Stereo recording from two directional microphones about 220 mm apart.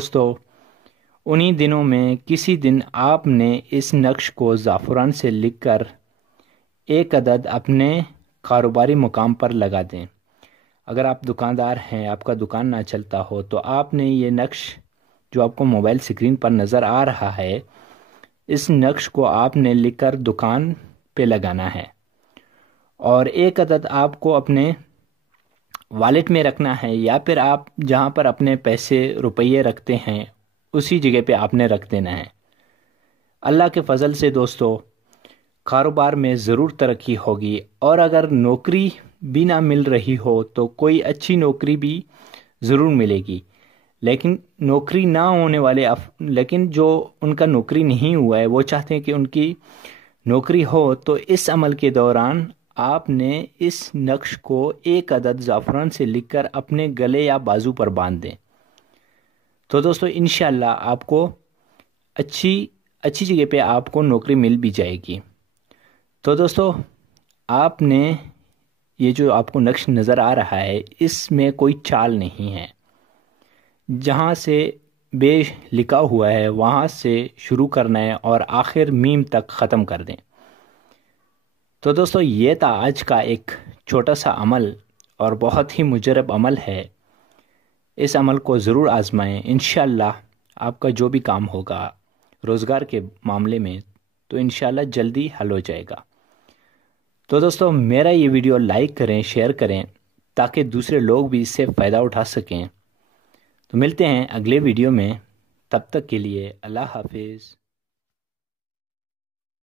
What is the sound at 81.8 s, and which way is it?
Speech, 30° right (ahead or behind).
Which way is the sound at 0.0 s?
30° right (ahead or behind).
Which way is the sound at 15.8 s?
30° right (ahead or behind).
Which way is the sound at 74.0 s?
30° right (ahead or behind).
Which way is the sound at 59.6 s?
30° right (ahead or behind).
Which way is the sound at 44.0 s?
25° right (ahead or behind).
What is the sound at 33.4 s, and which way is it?
Speech, 25° right (ahead or behind).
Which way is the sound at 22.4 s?
30° right (ahead or behind).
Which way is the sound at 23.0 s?
25° right (ahead or behind).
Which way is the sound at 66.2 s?
30° right (ahead or behind).